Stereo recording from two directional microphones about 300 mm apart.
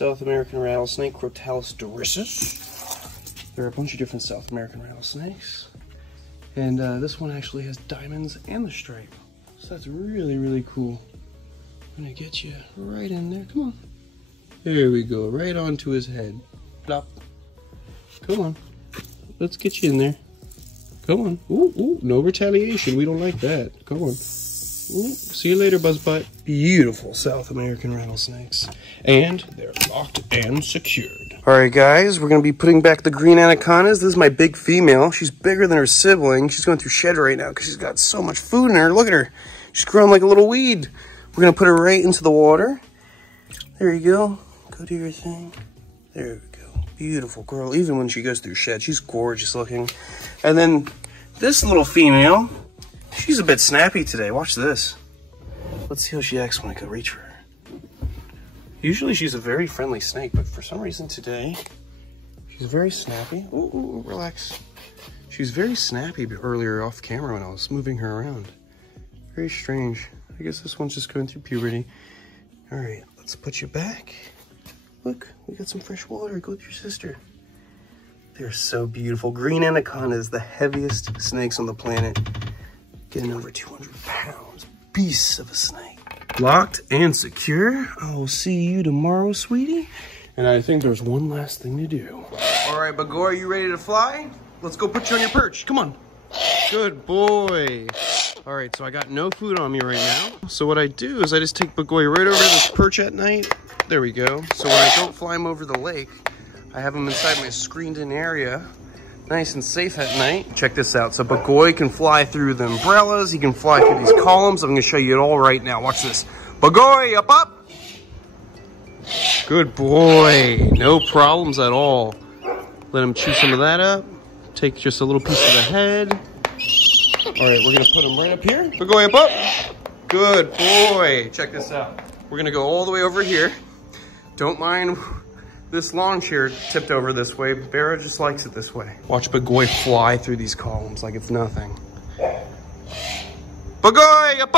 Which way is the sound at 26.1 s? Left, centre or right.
Centre.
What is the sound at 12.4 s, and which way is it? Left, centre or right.
Speech, centre.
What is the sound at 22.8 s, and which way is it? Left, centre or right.
Speech, centre.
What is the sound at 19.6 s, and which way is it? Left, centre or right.
Speech, centre.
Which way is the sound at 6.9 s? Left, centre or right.
Centre.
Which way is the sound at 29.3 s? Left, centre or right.
Centre.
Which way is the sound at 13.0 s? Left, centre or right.
Centre.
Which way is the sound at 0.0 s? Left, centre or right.
Centre.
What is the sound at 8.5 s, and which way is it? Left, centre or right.
Speech, left.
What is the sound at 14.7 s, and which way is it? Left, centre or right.
Speech, centre.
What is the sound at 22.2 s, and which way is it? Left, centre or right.
Speech, centre.